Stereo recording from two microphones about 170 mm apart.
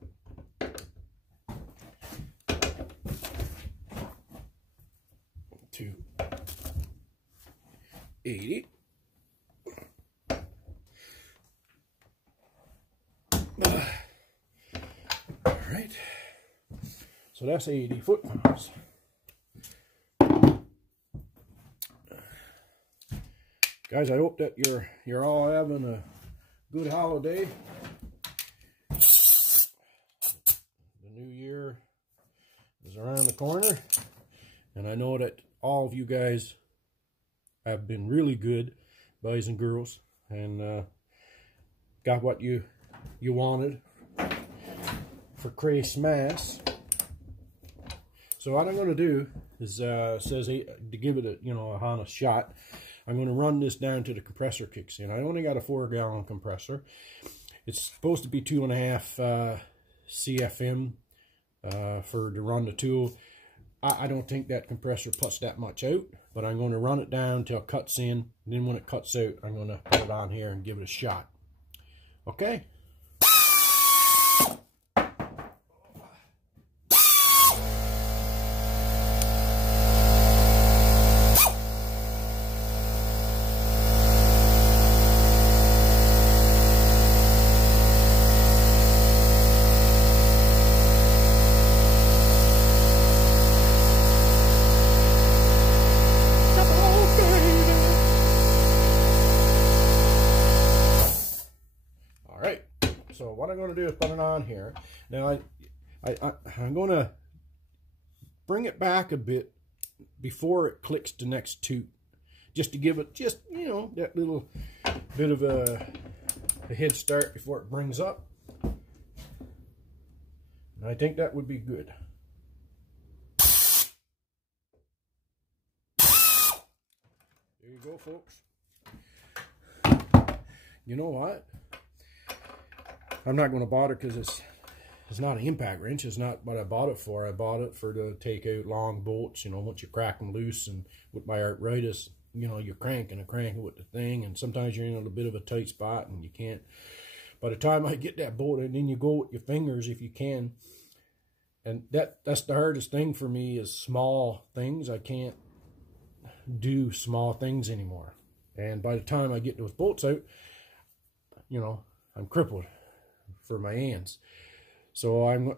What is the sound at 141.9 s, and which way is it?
Speech, 50° right (ahead or behind).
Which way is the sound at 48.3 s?
55° right (ahead or behind).